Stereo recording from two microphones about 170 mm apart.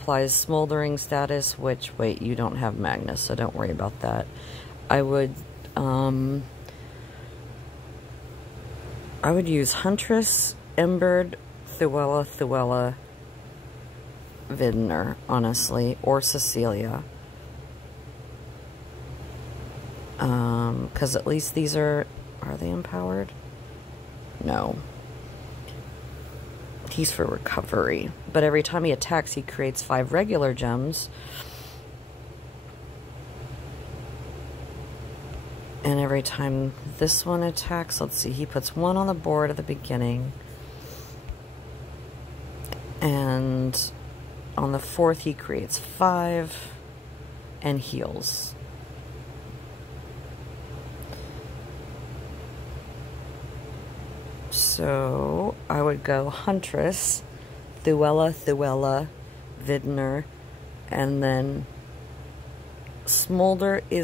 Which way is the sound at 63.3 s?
10° left (ahead or behind).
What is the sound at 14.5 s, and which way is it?
Speech, 15° left (ahead or behind).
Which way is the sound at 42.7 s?
15° left (ahead or behind).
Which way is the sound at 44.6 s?
15° left (ahead or behind).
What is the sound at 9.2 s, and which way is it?
Speech, 10° left (ahead or behind).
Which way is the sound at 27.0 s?
15° left (ahead or behind).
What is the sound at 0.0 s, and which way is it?
Speech, 10° left (ahead or behind).